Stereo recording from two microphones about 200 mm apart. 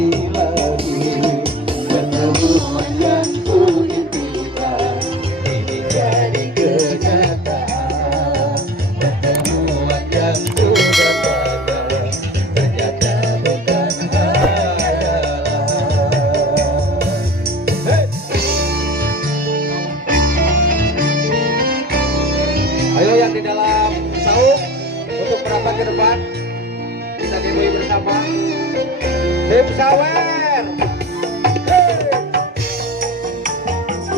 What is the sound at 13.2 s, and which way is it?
Music, 55° right (ahead or behind).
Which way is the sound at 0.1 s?
30° right (ahead or behind).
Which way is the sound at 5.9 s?
40° right (ahead or behind).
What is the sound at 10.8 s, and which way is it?
Bell, centre (ahead or behind).